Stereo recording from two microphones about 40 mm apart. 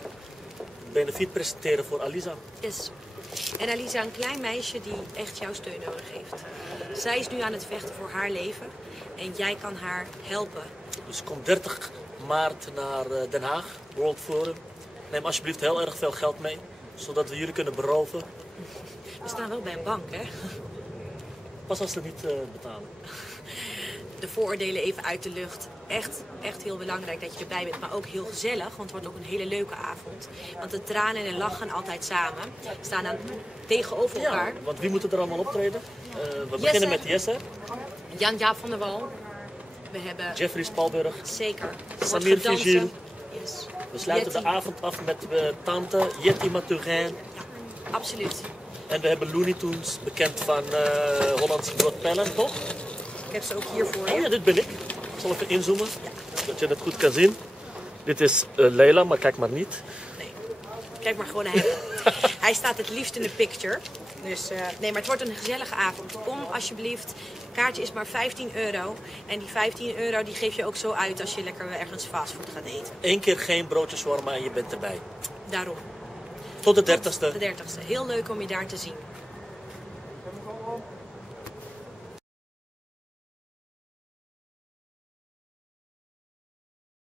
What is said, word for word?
benefiet presenteren voor Alisa. Yes. En Alisa, een klein meisje die echt jouw steun nodig heeft. Zij is nu aan het vechten voor haar leven en jij kan haar helpen. Dus kom dertig maart naar Den Haag, World Forum. Neem alsjeblieft heel erg veel geld mee, zodat we jullie kunnen beroven. We staan wel bij een bank, hè? Pas als ze niet uh, betalen. De vooroordelen even uit de lucht. Echt, echt heel belangrijk dat je erbij bent, maar ook heel gezellig, want het wordt ook een hele leuke avond. Want de tranen en lachen altijd samen, staan dan tegenover elkaar. Ja, want wie moet er allemaal optreden? Uh, we Jesse. beginnen met Jesse. Jan-Jaap van der Wal. We hebben... Jeffrey Spalburg. Zeker. Samir Vigil. Yes. We sluiten Jetty. de avond af met uh, tante Jetty Maturin. Ja, absoluut. En we hebben Looney Tunes, bekend van uh, Hollandse Got Talent, toch? Ik heb ze ook hier voor je. Oh ja, dit ben ik. Ik zal even inzoomen, ja. Dat je het goed kan zien. Dit is uh, Leila, maar kijk maar niet. Nee, kijk maar gewoon naar hem. Hij staat het liefst in de picture. Dus uh, nee, maar het wordt een gezellige avond. Kom alsjeblieft. Het kaartje is maar vijftien euro. En die vijftien euro die geef je ook zo uit als je lekker ergens fastfood gaat eten. Eén keer geen broodje shawarma en je bent erbij. Daarom. Tot de dertigste. Tot de dertigste. Heel leuk om je daar te zien.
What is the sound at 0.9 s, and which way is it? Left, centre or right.
Speech, centre.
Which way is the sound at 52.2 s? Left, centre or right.
Centre.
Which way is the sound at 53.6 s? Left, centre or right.
Centre.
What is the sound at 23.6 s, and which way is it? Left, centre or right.
Speech, centre.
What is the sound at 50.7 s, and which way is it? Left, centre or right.
Speech, centre.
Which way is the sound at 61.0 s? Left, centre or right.
Centre.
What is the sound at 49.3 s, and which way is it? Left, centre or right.
Speech, centre.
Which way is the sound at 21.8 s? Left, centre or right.
Centre.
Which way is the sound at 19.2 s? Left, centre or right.
Centre.